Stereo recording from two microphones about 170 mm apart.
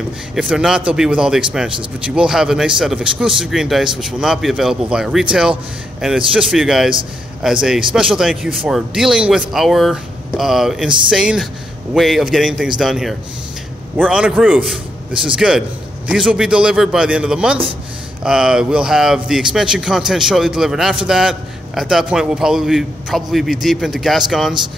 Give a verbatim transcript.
If they're not, they'll be with all the expansions. But you will have a nice set of exclusive green dice, which will not be available via retail. And it's just for you guys as a special thank you for dealing with our uh, insane way of getting things done here. We're on a groove. This is good. These will be delivered by the end of the month. Uh, we'll have the expansion content shortly delivered after that. At that point, we'll probably probably be deep into Gascons.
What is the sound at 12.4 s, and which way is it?
Speech, 5° right (ahead or behind).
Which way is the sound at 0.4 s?
5° right (ahead or behind).